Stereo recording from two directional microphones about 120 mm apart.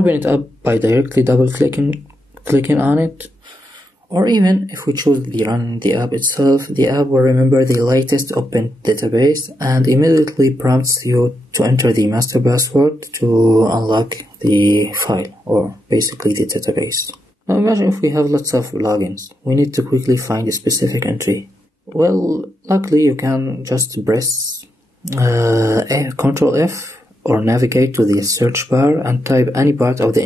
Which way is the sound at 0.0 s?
15° right (ahead or behind).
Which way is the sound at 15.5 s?
30° right (ahead or behind).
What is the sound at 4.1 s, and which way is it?
Speech, 35° right (ahead or behind).